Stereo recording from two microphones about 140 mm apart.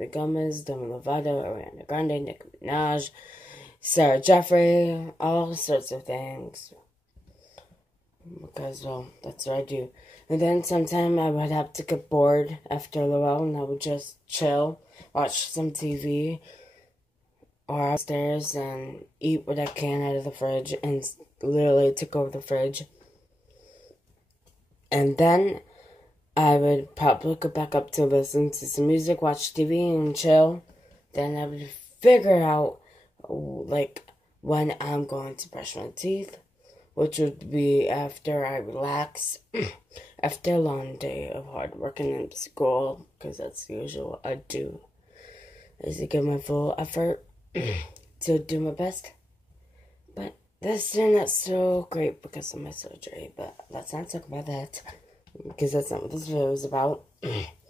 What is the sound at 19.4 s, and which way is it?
Speech, 40° left (ahead or behind).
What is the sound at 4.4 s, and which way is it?
Speech, 15° left (ahead or behind).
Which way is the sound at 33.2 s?
15° left (ahead or behind).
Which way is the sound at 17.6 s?
15° left (ahead or behind).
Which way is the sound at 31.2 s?
35° left (ahead or behind).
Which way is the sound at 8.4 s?
25° left (ahead or behind).